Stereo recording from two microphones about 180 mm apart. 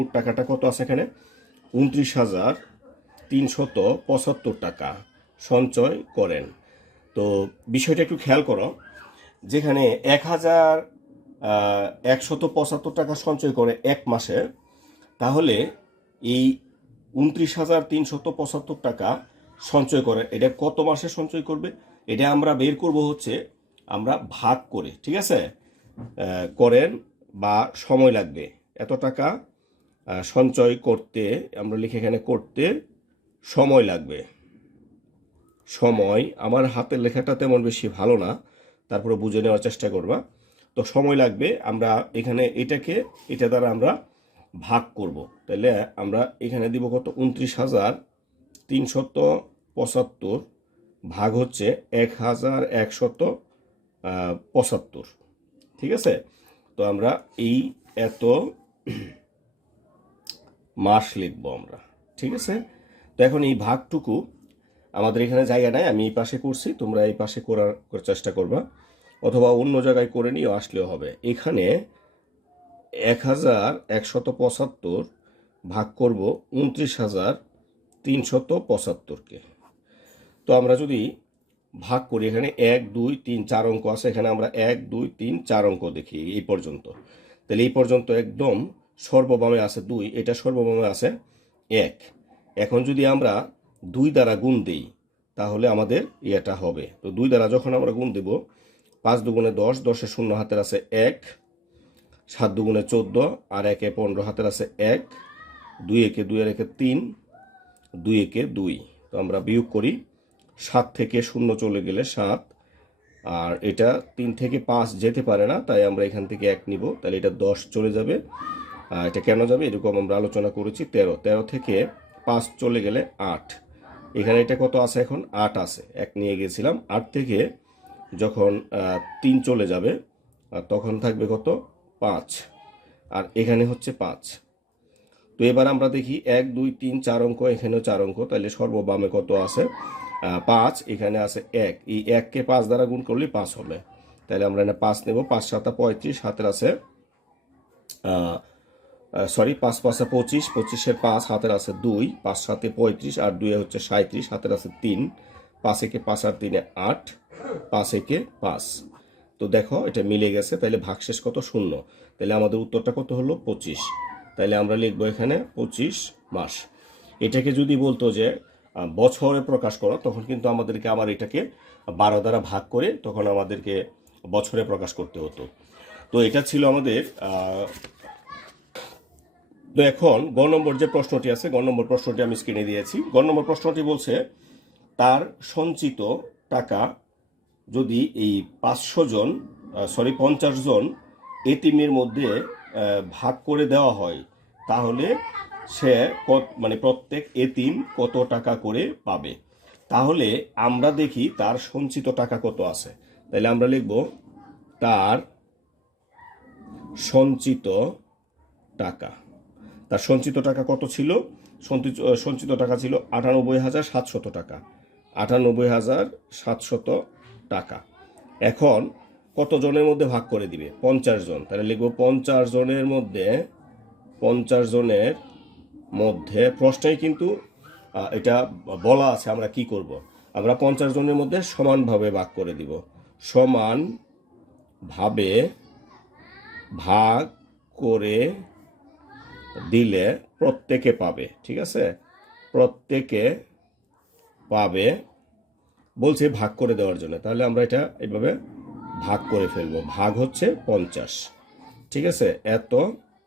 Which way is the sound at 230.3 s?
30° right (ahead or behind).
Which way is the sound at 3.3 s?
55° right (ahead or behind).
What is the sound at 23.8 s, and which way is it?
Speech, 35° right (ahead or behind).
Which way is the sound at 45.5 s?
35° right (ahead or behind).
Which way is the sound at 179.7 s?
40° right (ahead or behind).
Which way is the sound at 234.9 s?
35° right (ahead or behind).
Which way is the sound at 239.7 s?
40° right (ahead or behind).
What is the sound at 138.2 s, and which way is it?
Speech, 40° right (ahead or behind).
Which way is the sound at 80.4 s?
35° right (ahead or behind).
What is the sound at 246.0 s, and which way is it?
Speech, 40° right (ahead or behind).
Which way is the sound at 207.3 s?
40° right (ahead or behind).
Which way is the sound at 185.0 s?
40° right (ahead or behind).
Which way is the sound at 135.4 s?
40° right (ahead or behind).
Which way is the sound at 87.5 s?
40° right (ahead or behind).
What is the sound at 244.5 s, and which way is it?
Speech, 40° right (ahead or behind).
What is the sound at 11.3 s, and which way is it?
Speech, 30° right (ahead or behind).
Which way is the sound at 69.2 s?
35° right (ahead or behind).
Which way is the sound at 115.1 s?
40° right (ahead or behind).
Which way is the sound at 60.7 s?
40° right (ahead or behind).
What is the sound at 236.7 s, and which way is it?
Speech, 35° right (ahead or behind).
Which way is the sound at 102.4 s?
45° right (ahead or behind).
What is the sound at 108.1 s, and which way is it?
Speech, 45° right (ahead or behind).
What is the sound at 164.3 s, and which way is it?
A man's voice, 35° right (ahead or behind).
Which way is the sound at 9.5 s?
25° right (ahead or behind).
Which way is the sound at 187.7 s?
45° right (ahead or behind).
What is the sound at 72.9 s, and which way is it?
Speech, 35° right (ahead or behind).